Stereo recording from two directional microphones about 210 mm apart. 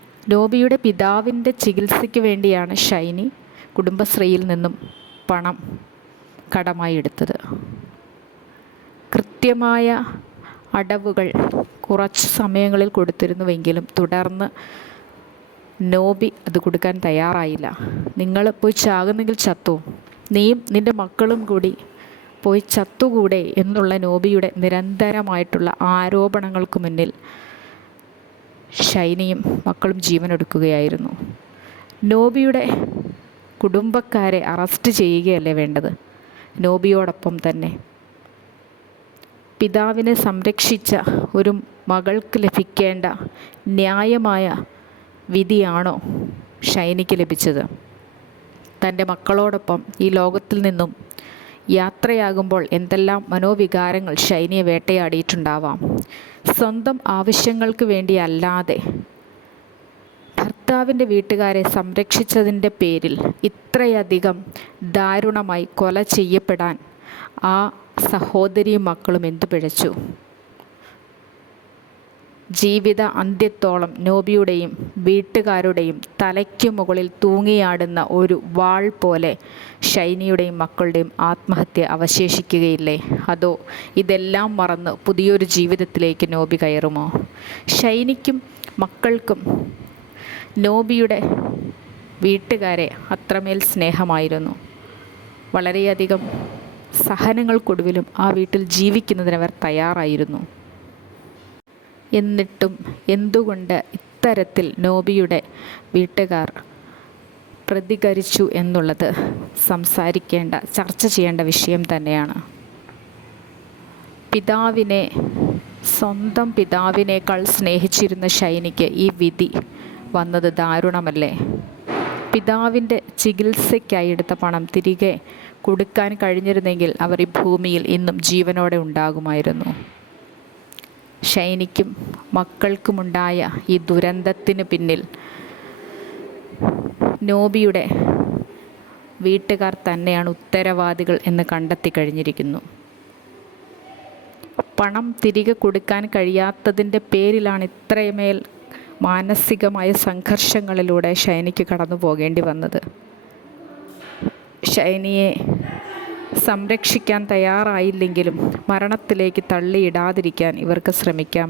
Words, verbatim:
നോബിയുടെ പിതാവിൻ്റെ ചികിത്സയ്ക്ക് വേണ്ടിയാണ് ഷൈനി കുടുംബശ്രീയിൽ നിന്നും പണം കടമായി എടുത്തത്. കൃത്യമായ അടവുകൾ കുറച്ച് സമയങ്ങളിൽ കൊടുത്തിരുന്നുവെങ്കിലും തുടർന്ന് നോബി അത് കൊടുക്കാൻ തയ്യാറായില്ല. നിങ്ങൾ പോയി ചാകുന്നെങ്കിൽ ചത്തോ, നീയും നിൻ്റെ മക്കളും കൂടി പോയി ചത്തുകൂടെ എന്നുള്ള നോബിയുടെ നിരന്തരമായിട്ടുള്ള ആരോപണങ്ങൾക്ക് മുന്നിൽ ഷൈനിയും മക്കളും ജീവനൊടുക്കുകയായിരുന്നു. നോബിയുടെ കുടുംബക്കാരെ അറസ്റ്റ് ചെയ്യുകയല്ലേ വേണ്ടത്? നോബിയോടൊപ്പം തന്നെ പിതാവിനെ സംരക്ഷിച്ച ഒരു മകൾക്ക് ലഭിക്കേണ്ട ന്യായമായ വിധിയാണോ ഷൈനിക്ക് ലഭിച്ചത്? തൻ്റെ മക്കളോടൊപ്പം ഈ ലോകത്തിൽ നിന്നും യാത്രയാകുമ്പോൾ എന്തെല്ലാം മനോവികാരങ്ങൾ ഷൈനിയെ വേട്ടയാടിയിട്ടുണ്ടാവാം. സ്വന്തം ആവശ്യങ്ങൾക്ക് വേണ്ടിയല്ലാതെ ഭർത്താവിൻ്റെ വീട്ടുകാരെ സംരക്ഷിച്ചതിൻ്റെ പേരിൽ ഇത്രയധികം ദാരുണമായി കൊല ചെയ്യപ്പെടാൻ ആ സഹോദരിയും മക്കളും എന്തു പിഴച്ചു? ജീവിത അന്ത്യത്തോളം നോബിയുടെയും വീട്ടുകാരുടെയും തലയ്ക്കു മുകളിൽ തൂങ്ങിയാടുന്ന ഒരു വാൾ പോലെ ഷൈനിയുടെയും മക്കളുടെയും ആത്മഹത്യ അവശേഷിക്കുകയില്ലേ? അതോ ഇതെല്ലാം മറന്ന് പുതിയൊരു ജീവിതത്തിലേക്ക് നോബി കയറുമോ? ഷൈനിക്കും മക്കൾക്കും നോബിയുടെ വീട്ടുകാരെ അത്രമേൽ സ്നേഹമായിരുന്നു. വളരെയധികം സഹനങ്ങൾക്കൊടുവിലും ആ വീട്ടിൽ ജീവിക്കുന്നതിനവർ തയ്യാറായിരുന്നു. എന്നിട്ടും എന്തുകൊണ്ട് ഇത്തരത്തിൽ നോബിയുടെ വീട്ടുകാർ പ്രതികരിച്ചു എന്നുള്ളത് സംസാരിക്കേണ്ട, ചർച്ച ചെയ്യേണ്ട വിഷയം തന്നെയാണ്. പിതാവിനെ, സ്വന്തം പിതാവിനേക്കാൾ സ്നേഹിച്ചിരുന്ന ഷൈനിക്ക് ഈ വിധി വന്നത് ദാരുണമല്ലേ? പിതാവിൻ്റെ ചികിത്സയ്ക്കായി എടുത്ത പണം തിരികെ കൊടുക്കാൻ കഴിഞ്ഞിരുന്നെങ്കിൽ അവർ ഈ ഭൂമിയിൽ ഇന്നും ജീവനോടെ ഉണ്ടാകുമായിരുന്നു. ഷൈനിക്കും മക്കൾക്കുമുണ്ടായ ഈ ദുരന്തത്തിന് പിന്നിൽ നോബിയുടെ വീട്ടുകാർ തന്നെയാണ് ഉത്തരവാദികൾ എന്ന് കണ്ടെത്തി കഴിഞ്ഞിരിക്കുന്നു. പണം തിരികെ കൊടുക്കാൻ കഴിയാത്തതിൻ്റെ പേരിലാണ് ഇത്രയുമേൽ മാനസികമായ സംഘർഷങ്ങളിലൂടെ ഷൈനിക്ക് കടന്നു പോകേണ്ടി വന്നത്. ഷൈനിയെ സംരക്ഷിക്കാൻ തയ്യാറായില്ലെങ്കിലും മരണത്തിലേക്ക് തള്ളിയിടാതിരിക്കാൻ ഇവർക്ക് ശ്രമിക്കാം.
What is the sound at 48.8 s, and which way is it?
A woman's voice, 55° right (ahead or behind).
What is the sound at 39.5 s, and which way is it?
Speech, 50° right (ahead or behind).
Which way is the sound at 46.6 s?
50° right (ahead or behind).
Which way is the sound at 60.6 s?
50° right (ahead or behind).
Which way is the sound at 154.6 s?
55° right (ahead or behind).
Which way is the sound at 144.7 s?
55° right (ahead or behind).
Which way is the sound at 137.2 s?
55° right (ahead or behind).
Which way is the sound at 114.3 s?
55° right (ahead or behind).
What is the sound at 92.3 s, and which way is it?
Speech, 55° right (ahead or behind).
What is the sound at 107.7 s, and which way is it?
Speech, 55° right (ahead or behind).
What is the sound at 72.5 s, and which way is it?
Speech, 55° right (ahead or behind).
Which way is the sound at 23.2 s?
55° right (ahead or behind).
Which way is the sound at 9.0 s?
55° right (ahead or behind).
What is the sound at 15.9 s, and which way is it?
A woman's voice, 50° right (ahead or behind).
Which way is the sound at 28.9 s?
55° right (ahead or behind).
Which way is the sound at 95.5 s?
55° right (ahead or behind).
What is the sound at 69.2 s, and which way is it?
Speech, 55° right (ahead or behind).